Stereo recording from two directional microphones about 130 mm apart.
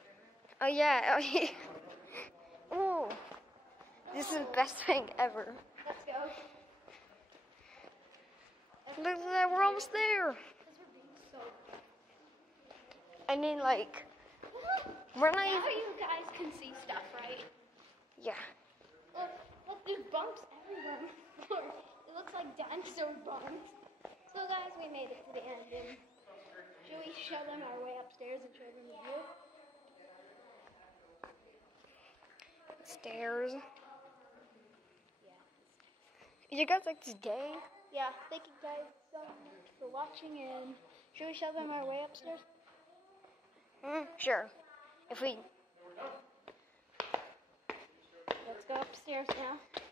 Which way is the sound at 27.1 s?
60° right (ahead or behind).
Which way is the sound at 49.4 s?
45° right (ahead or behind).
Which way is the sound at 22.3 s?
60° right (ahead or behind).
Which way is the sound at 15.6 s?
55° right (ahead or behind).